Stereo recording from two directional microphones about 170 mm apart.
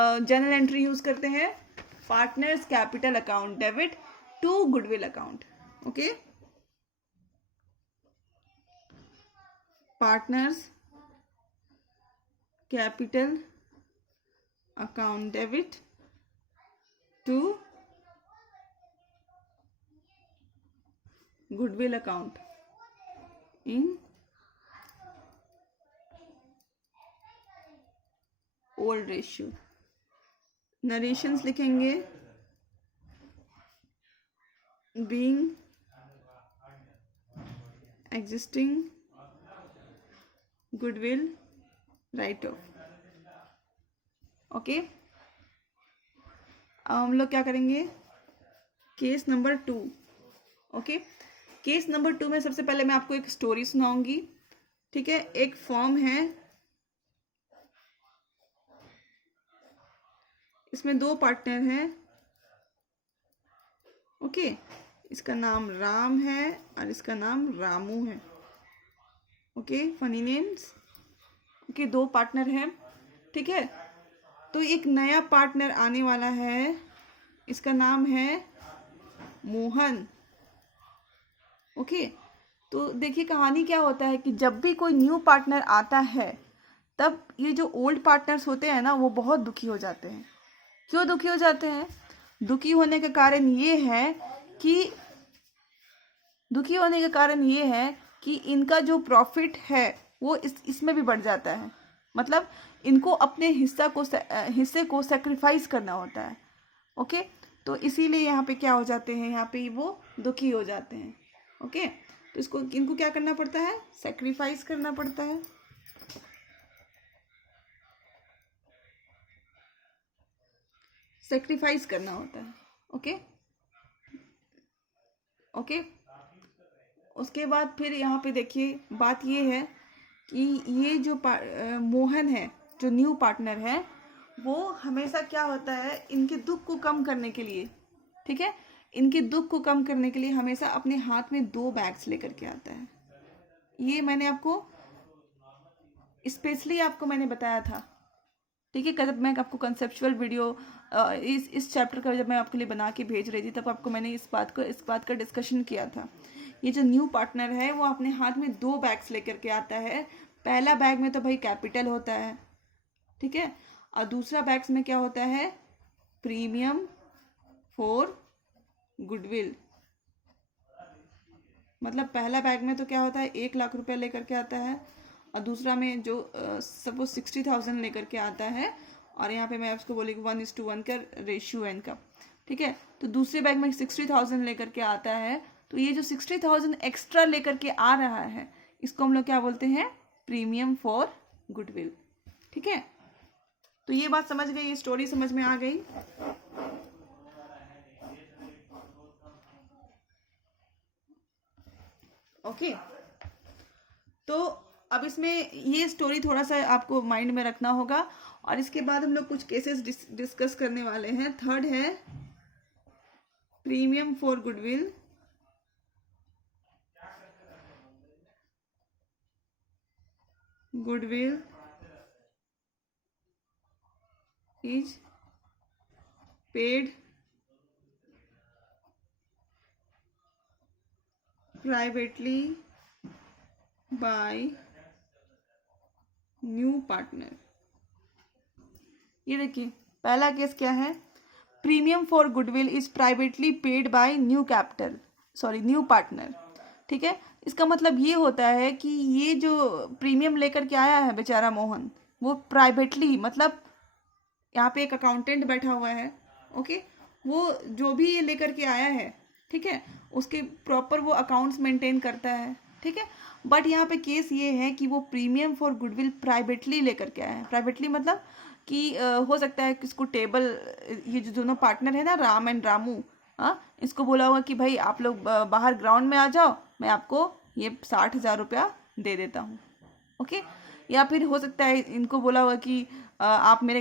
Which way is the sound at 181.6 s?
45° left (ahead or behind).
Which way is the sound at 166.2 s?
65° left (ahead or behind).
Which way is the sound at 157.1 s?
45° left (ahead or behind).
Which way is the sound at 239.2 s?
40° left (ahead or behind).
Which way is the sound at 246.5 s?
45° left (ahead or behind).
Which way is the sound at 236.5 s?
85° left.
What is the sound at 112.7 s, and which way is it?
Speech, 70° left (ahead or behind).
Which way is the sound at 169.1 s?
60° left (ahead or behind).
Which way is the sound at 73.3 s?
60° left (ahead or behind).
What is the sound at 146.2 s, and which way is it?
Speech, 60° left (ahead or behind).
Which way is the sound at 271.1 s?
55° left (ahead or behind).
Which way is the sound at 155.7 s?
35° left (ahead or behind).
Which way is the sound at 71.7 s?
45° left (ahead or behind).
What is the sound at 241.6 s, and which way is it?
A woman's voice, 45° left (ahead or behind).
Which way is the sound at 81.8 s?
70° left (ahead or behind).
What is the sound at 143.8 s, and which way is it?
A woman's voice, 65° left (ahead or behind).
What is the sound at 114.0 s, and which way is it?
A woman's voice, 35° left (ahead or behind).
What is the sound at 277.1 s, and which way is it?
Speech, 45° left (ahead or behind).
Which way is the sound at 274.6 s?
35° left (ahead or behind).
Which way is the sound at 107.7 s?
20° left (ahead or behind).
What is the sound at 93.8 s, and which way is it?
Speech, 30° left (ahead or behind).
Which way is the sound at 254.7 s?
55° left (ahead or behind).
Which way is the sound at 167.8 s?
70° left (ahead or behind).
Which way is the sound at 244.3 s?
45° left (ahead or behind).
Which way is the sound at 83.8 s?
35° left (ahead or behind).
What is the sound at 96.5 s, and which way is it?
A woman's voice, 35° left (ahead or behind).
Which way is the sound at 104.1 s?
25° left (ahead or behind).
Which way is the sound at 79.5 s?
65° left (ahead or behind).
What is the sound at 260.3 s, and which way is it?
A woman's voice, 70° left (ahead or behind).